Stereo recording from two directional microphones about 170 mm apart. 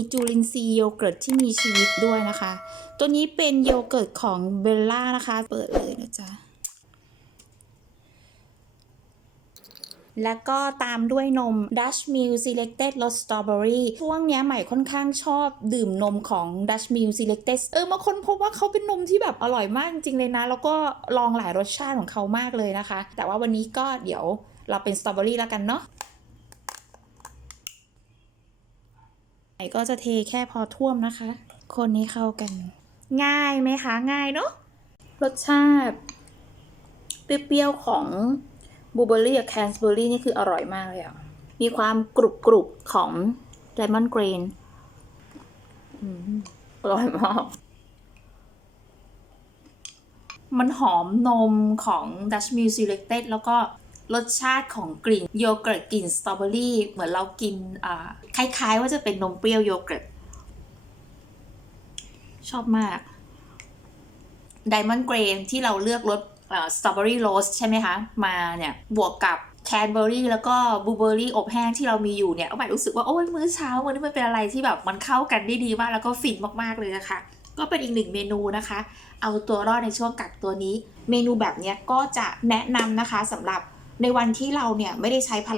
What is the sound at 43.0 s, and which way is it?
A woman's voice, 10° left (ahead or behind).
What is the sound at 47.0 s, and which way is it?
Speech, 15° left (ahead or behind).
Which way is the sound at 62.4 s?
Centre (ahead or behind).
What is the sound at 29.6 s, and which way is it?
Speech, 35° right (ahead or behind).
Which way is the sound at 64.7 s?
Centre (ahead or behind).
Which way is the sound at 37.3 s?
15° left (ahead or behind).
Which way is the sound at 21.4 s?
20° right (ahead or behind).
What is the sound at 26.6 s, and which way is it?
Crushing, 15° right (ahead or behind).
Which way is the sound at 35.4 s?
15° left (ahead or behind).